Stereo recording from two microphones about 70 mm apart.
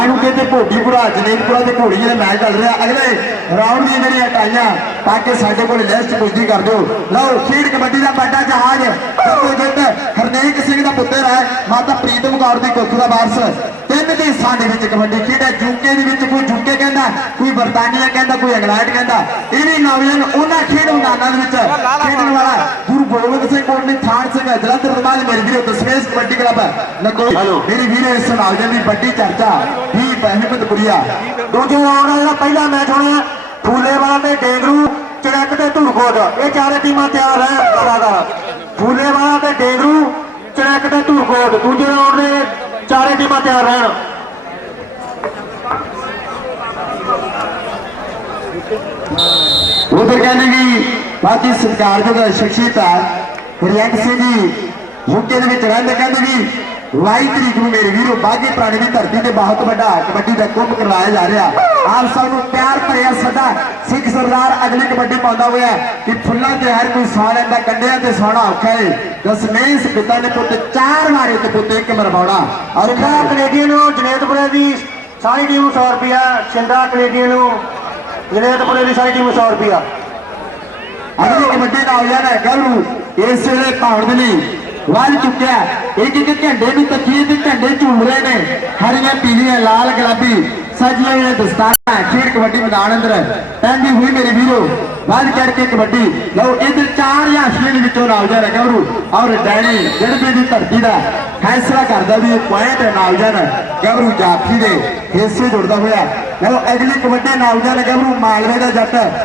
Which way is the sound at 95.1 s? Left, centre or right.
Right.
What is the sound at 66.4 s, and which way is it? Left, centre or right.
A man's voice, right.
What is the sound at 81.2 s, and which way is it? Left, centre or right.
A man's voice, right.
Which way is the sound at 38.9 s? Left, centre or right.
Right.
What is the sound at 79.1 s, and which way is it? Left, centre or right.
A man's voice, right.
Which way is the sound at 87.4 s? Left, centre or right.
Right.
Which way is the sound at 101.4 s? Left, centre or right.
Right.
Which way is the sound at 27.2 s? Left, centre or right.
Right.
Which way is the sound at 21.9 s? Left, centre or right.
Right.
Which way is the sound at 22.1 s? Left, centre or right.
Right.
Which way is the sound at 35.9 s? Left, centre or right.
Right.